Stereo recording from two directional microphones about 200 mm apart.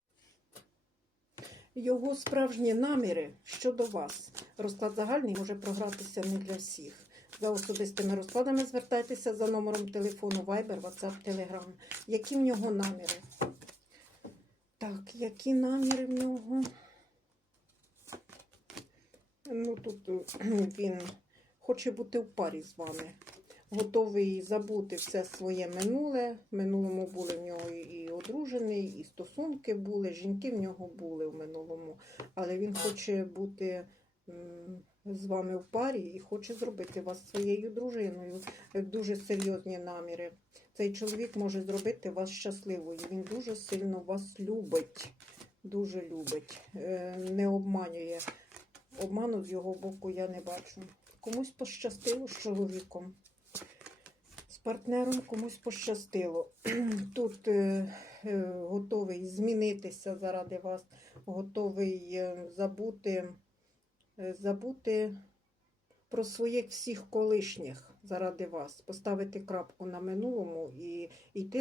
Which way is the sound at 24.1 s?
15° right (ahead or behind).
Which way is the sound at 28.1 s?
Centre (ahead or behind).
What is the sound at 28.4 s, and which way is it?
Speech, 15° right (ahead or behind).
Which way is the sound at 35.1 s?
15° right (ahead or behind).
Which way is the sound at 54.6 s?
10° right (ahead or behind).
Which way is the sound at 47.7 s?
15° right (ahead or behind).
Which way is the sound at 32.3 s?
15° right (ahead or behind).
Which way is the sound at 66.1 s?
15° right (ahead or behind).